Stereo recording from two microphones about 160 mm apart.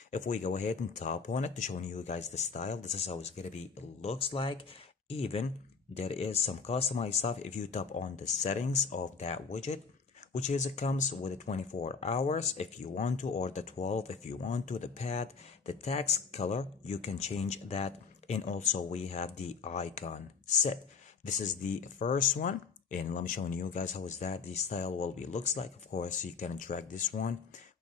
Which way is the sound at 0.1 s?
50° left (ahead or behind).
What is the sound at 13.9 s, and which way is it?
Speech, 45° left (ahead or behind).